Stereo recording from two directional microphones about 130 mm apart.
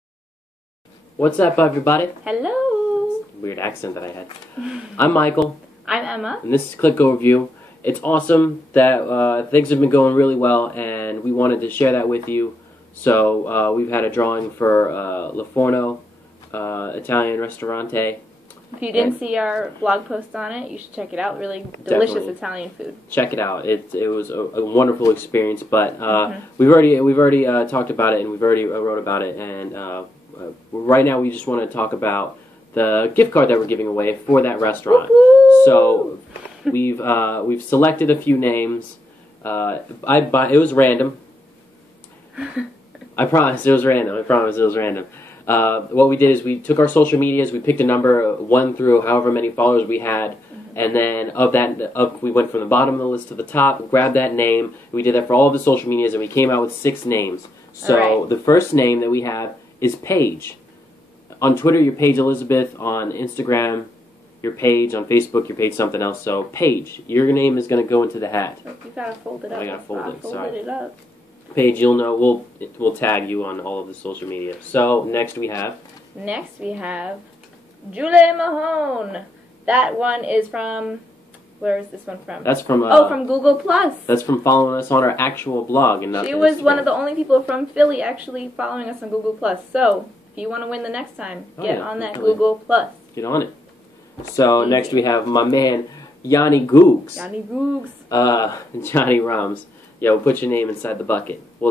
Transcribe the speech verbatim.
What's up, everybody? Hello! Weird accent that I had. I'm Michael. I'm Emma. And this is Click Overview. It's awesome that uh, things have been going really well, and we wanted to share that with you. So uh, we've had a drawing for uh, Laforno uh, Italian Ristorante. If you didn't and see our blog post on it, you should check it out. Really delicious definitely. Italian food. Check it out. It it was a, a wonderful experience. But uh, mm-hmm. we've already we've already uh, talked about it, and we've already wrote about it. And uh, uh, right now, we just want to talk about the gift card that we're giving away for that restaurant. Woo-hoo! So we've uh, we've selected a few names. Uh, I by, it was random. I promise it was random. I promise it was random. Uh, what we did is we took our social medias, we picked a number one through however many followers we had, mm-hmm. and then of that, of, we went from the bottom of the list to the top, grabbed that name. We did that for all of the social medias, and we came out with six names. So right. The first name that we have is Paige. On Twitter, you're Paige Elizabeth. On Instagram, you're Paige. On Facebook, you're Paige something else. So Paige, your name is going to go into the hat. You gotta fold it up. I gotta fold it. Sorry. It up. Paige, you'll know. We'll we'll tag you on all of the social media. So next we have. Next we have Julie Mahone. That one is from. Where is this one from? That's from. Uh, oh, from Google Plus. That's from following us on our actual blog and not. She was Instagram. One of the only people from Philly actually following us on Google Plus. So if you want to win the next time, oh, get yeah, on that definitely. Google Plus. Get on it. So Easy. Next we have my man Yanni Googs. Yanni Googs. Uh, Johnny Rums. Yeah, we'll put your name inside the bucket. We'll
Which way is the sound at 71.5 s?
15° left (ahead or behind).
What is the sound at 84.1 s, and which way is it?
Speech, 20° left (ahead or behind).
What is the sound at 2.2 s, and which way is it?
A woman's voice, 10° right (ahead or behind).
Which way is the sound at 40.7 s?
15° left (ahead or behind).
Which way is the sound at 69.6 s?
15° left (ahead or behind).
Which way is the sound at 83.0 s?
5° right (ahead or behind).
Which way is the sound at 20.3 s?
10° right (ahead or behind).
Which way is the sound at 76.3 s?
10° right (ahead or behind).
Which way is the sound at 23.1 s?
20° left (ahead or behind).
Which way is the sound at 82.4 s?
20° left (ahead or behind).